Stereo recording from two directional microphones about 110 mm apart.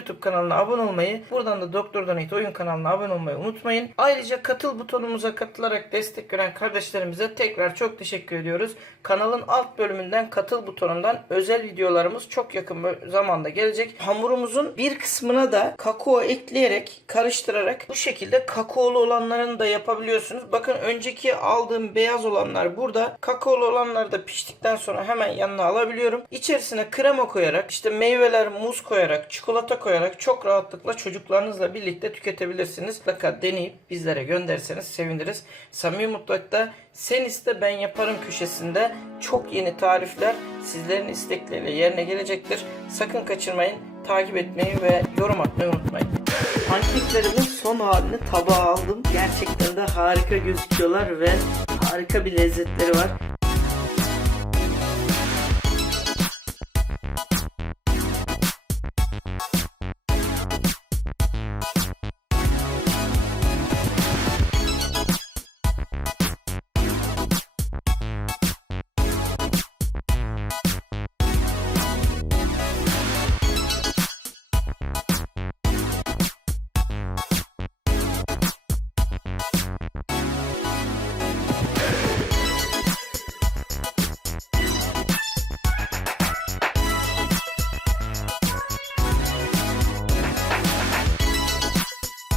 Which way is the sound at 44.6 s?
Centre (ahead or behind).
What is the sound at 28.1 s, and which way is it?
Music, centre (ahead or behind).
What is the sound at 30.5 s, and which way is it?
Speech, 15° left (ahead or behind).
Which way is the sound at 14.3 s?
10° left (ahead or behind).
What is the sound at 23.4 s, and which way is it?
Speech, 15° left (ahead or behind).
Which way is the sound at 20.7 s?
15° left (ahead or behind).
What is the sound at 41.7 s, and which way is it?
Music, centre (ahead or behind).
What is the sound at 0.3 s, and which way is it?
Speech, 30° left (ahead or behind).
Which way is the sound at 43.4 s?
15° left (ahead or behind).